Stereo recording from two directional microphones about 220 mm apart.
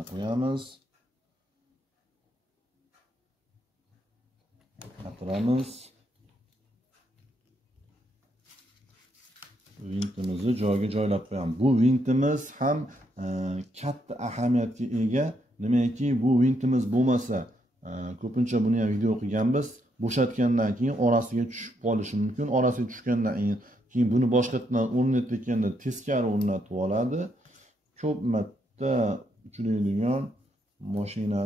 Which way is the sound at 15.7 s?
30° right (ahead or behind).